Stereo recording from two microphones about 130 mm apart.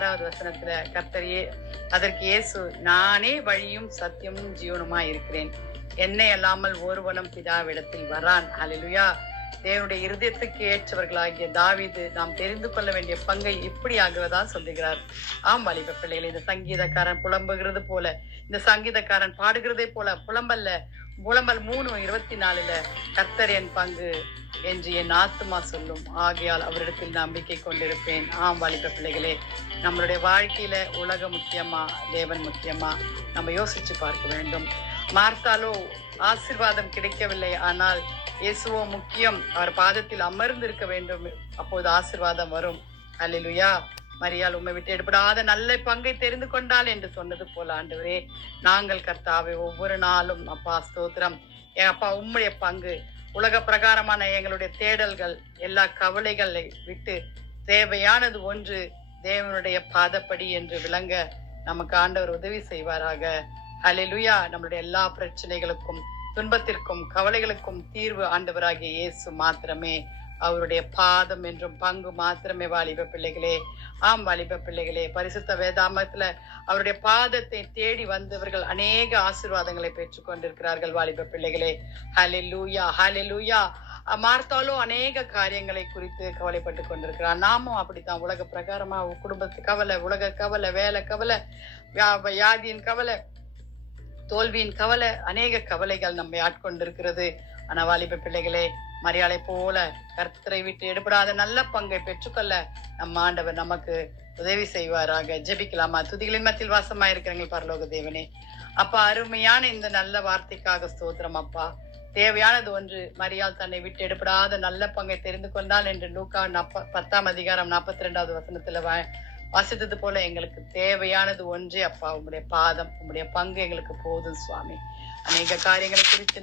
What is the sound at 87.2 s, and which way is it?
Speech, 20° left (ahead or behind).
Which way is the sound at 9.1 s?
45° left (ahead or behind).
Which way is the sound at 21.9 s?
25° left (ahead or behind).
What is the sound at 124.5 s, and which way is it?
Speech, 35° left (ahead or behind).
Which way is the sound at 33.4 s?
20° left (ahead or behind).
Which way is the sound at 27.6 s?
45° left (ahead or behind).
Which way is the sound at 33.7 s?
40° left (ahead or behind).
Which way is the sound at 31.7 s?
40° left (ahead or behind).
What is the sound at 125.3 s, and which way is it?
A woman's voice, 20° left (ahead or behind).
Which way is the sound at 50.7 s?
25° left (ahead or behind).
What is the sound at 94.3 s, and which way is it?
Speech, 20° left (ahead or behind).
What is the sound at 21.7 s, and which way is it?
Speech, 40° left (ahead or behind).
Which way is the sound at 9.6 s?
20° left (ahead or behind).